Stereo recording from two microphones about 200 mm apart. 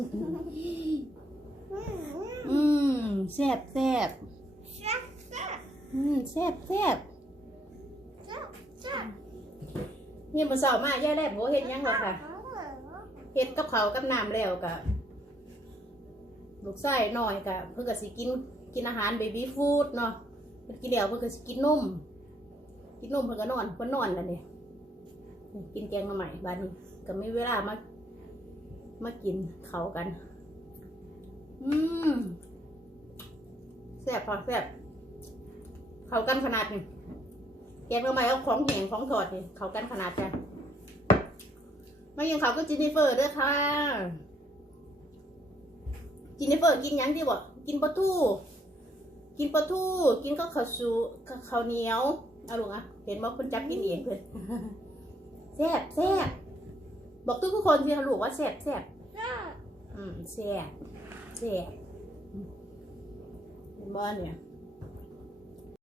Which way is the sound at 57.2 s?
10° left (ahead or behind).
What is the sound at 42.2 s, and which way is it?
A woman's voice, 10° left (ahead or behind).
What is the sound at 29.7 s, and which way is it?
A woman's voice, 10° left (ahead or behind).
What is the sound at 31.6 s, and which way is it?
A woman's voice, 10° left (ahead or behind).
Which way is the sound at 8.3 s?
25° right (ahead or behind).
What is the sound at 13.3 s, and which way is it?
A woman's voice, 15° left (ahead or behind).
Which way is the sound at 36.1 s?
15° left (ahead or behind).